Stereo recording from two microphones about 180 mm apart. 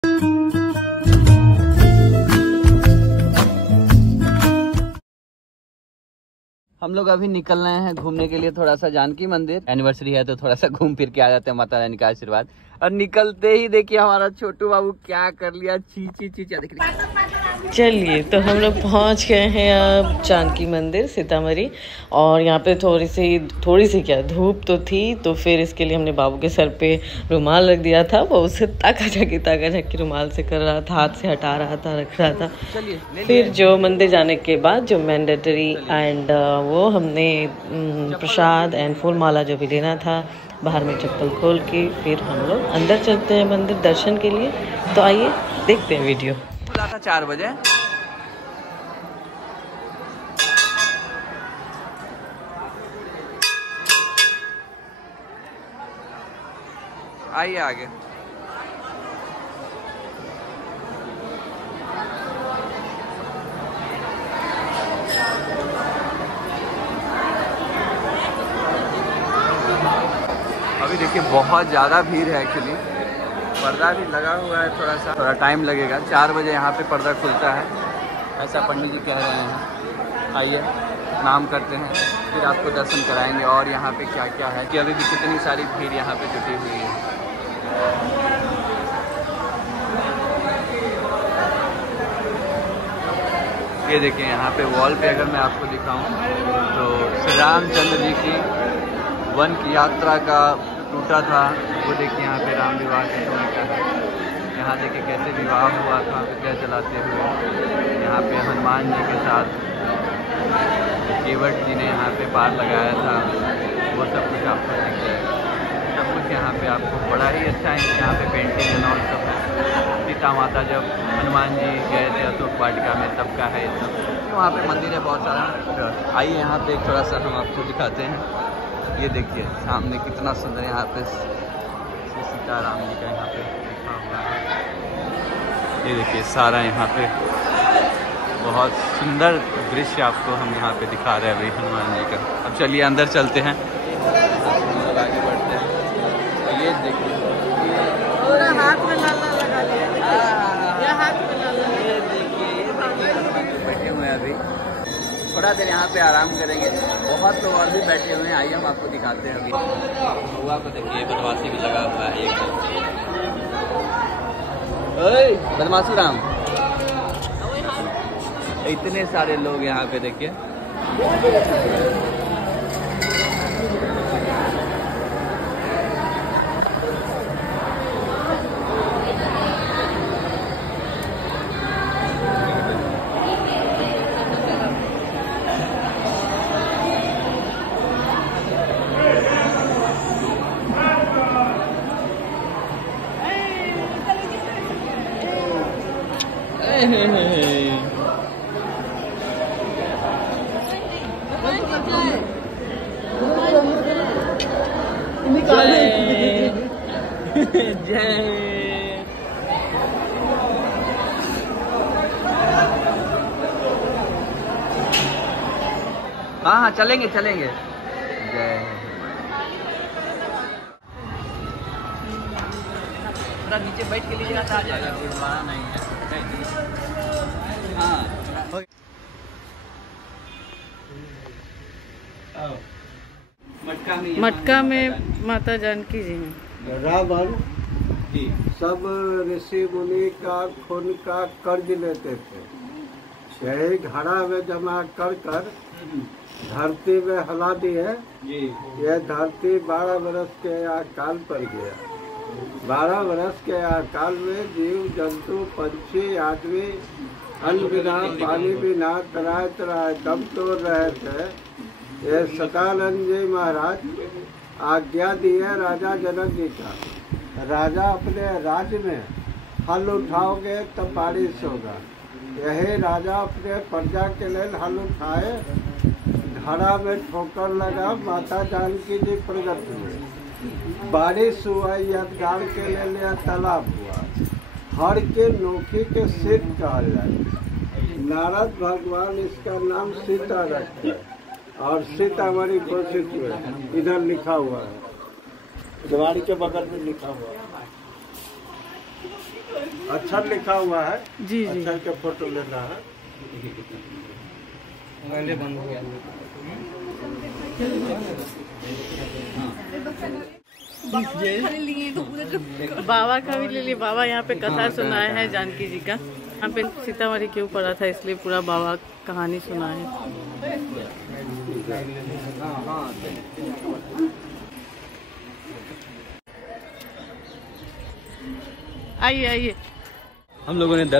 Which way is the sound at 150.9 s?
5° right (ahead or behind).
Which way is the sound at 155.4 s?
25° left (ahead or behind).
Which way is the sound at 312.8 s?
5° left (ahead or behind).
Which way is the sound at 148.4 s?
20° right (ahead or behind).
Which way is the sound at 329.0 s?
5° left (ahead or behind).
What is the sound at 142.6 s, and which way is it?
A man's voice, 5° right (ahead or behind).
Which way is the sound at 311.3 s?
50° right (ahead or behind).